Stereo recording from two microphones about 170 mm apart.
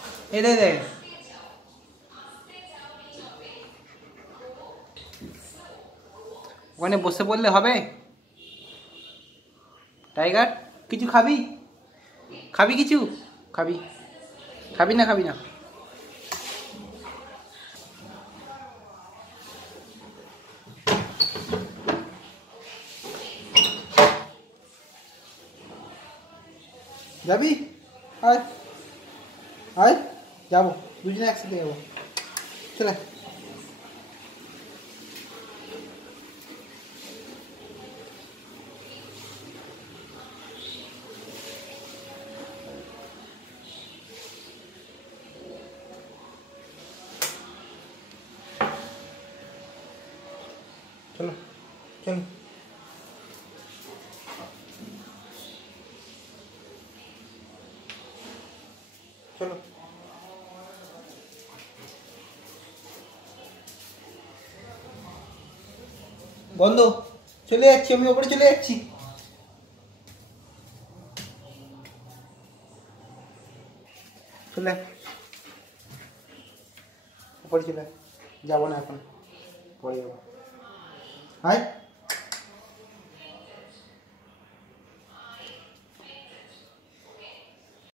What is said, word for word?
इधर दे ওখানে বসে বললে হবে টাইগার কিছু খাবি খাবি কিছু খাবি খাবি না খাবি না যাবি আয় আয় যাবো দুজনে একসাথে যাবো চলে चलो चलो चलो বন্ধু চলে যাচ্ছি আমি উপরে চলে যাচ্ছি চলে উপরে চলে যাবো না এখন পরে যাবো हाय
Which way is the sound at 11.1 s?
5° right (ahead or behind).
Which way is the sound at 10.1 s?
5° left (ahead or behind).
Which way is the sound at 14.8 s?
Centre (ahead or behind).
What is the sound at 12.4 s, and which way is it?
A woman's voice, centre (ahead or behind).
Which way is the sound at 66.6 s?
40° left (ahead or behind).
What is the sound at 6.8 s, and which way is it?
Speech, centre (ahead or behind).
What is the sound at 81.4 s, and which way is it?
Speech, 20° left (ahead or behind).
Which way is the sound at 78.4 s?
50° left (ahead or behind).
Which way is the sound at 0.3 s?
Centre (ahead or behind).